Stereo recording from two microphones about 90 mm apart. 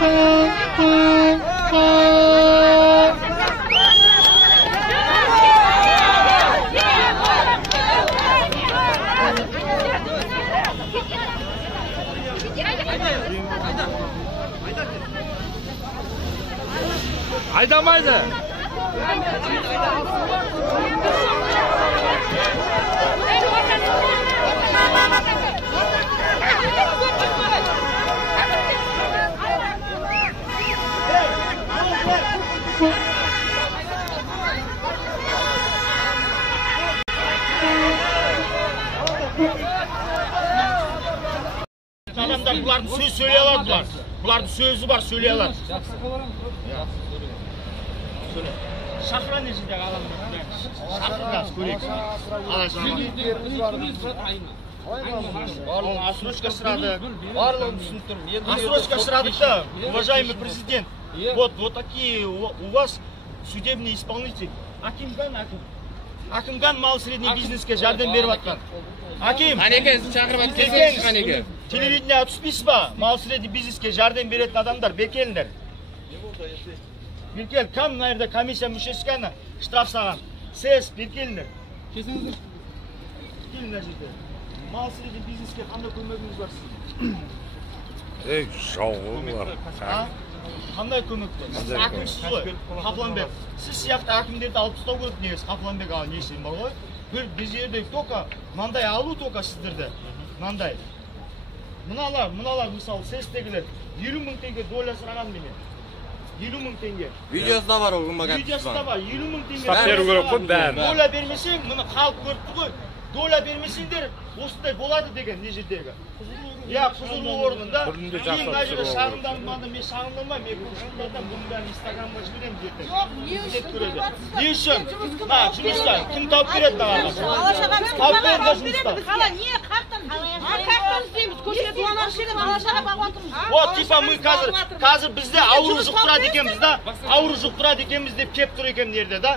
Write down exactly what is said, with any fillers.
Aydamaydı. Adamlar bulardı söz söylüyorlar bular. Bulardı sözü var söylüyorlar. Şakıra necide alanlar? Şakıra görek. Yüzlerimiz var. Отсрочка срады. Отсрочка срады-то, уважаемый президент. Вот, вот такие у вас судебные исполнители. Акимган, Аким. Акимган мал средний бизнеске жардам беріп атқан. Аким, телевидение түспейсіз ба? Мал средний бизнеске жардам беретін адамдар, бекеліңдер. Бекел, кім мына комиссия мүшесі қана штраф саған. Сіз бекеліңдер. Келіңдер жерде. Мал средний бизнеске қандай көмегіңіз бар сіздің? Ей, жауы бар. Қандай көмекті? Сіз әкімсіз ғой, Қапланбек. Сіз сияқты әкімдерді алып ұстау көріп негіз, Қапланбек алы несен бар ғой. Бір безердей тоқа, мынандай алу тоқа сіздерді. Мынандай. Мыналар, мыналар мысалы сестегілер елу мың теңге доля сұраған менен. елу мың теңге. Видеосында бар ол күнбаға. Видеосында бар, елу мың теңге. Стап беру керек қой бәрін. Доля бермесең, мұны халық көріпті ғой. Доля бермесеңдер, осындай болады деген не жердегі. Я құзырлы орнында, мен мына жерде шағымдарым барды, мен шағымдамай, мен көшкілерден бұның бәрін инстаграмға жібереміз ертең. Не үшін? На, жұмыста, кім тауып береді бағарға? Тауып берді жұмыста. Қала, не, қақтан? Қақтан іздейміз, көшеде дуанар шеген, алашаға бағуатымыз. Вот, типа, мы қазір, қазір бізде ауру жұқтырады екенбіз да, ауру жұқтырады екенбіз деп кеп тұр екен ерде, да?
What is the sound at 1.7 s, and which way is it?
Music, 60° right (ahead or behind).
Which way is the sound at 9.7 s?
Centre (ahead or behind).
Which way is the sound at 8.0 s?
20° right (ahead or behind).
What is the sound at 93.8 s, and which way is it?
Speech, 35° left (ahead or behind).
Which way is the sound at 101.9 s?
30° left (ahead or behind).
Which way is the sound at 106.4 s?
25° left (ahead or behind).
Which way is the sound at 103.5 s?
20° left (ahead or behind).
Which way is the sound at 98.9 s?
20° left (ahead or behind).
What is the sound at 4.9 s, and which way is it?
Run, 5° left (ahead or behind).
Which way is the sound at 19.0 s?
10° left (ahead or behind).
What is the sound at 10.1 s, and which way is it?
Vehicle, 15° right (ahead or behind).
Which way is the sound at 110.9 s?
40° left (ahead or behind).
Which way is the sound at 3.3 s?
25° left (ahead or behind).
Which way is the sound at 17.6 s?
45° right (ahead or behind).